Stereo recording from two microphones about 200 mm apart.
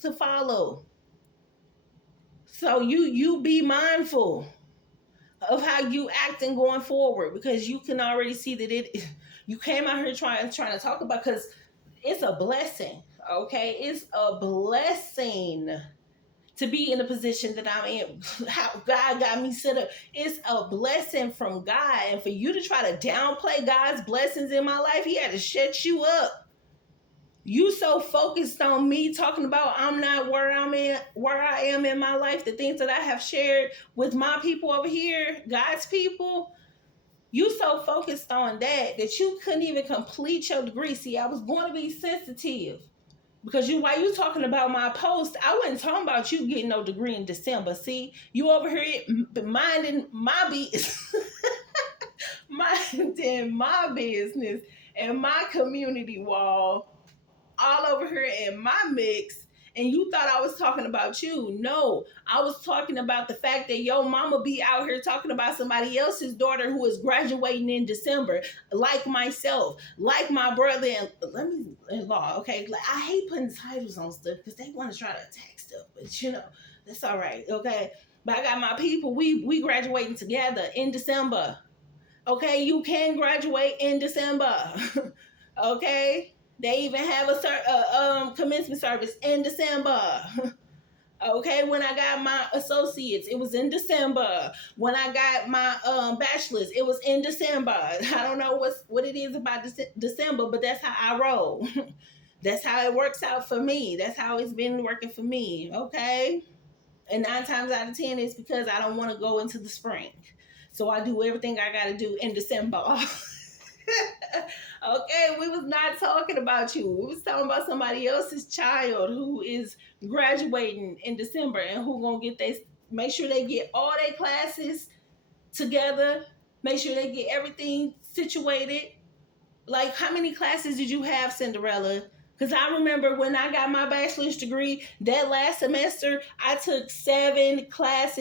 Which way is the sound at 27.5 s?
40° left (ahead or behind).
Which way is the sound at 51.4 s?
50° left (ahead or behind).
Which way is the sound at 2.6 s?
45° left (ahead or behind).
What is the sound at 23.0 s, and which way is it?
Speech, 45° left (ahead or behind).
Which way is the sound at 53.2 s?
45° left (ahead or behind).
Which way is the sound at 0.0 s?
50° left (ahead or behind).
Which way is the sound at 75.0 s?
55° left (ahead or behind).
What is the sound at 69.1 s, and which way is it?
Speech, 45° left (ahead or behind).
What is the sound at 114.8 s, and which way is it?
Speech, 50° left (ahead or behind).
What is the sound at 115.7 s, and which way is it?
A woman's voice, 45° left (ahead or behind).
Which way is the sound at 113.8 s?
55° left (ahead or behind).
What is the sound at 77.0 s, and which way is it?
Speech, 55° left (ahead or behind).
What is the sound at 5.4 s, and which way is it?
Speech, 45° left (ahead or behind).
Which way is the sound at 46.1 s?
40° left (ahead or behind).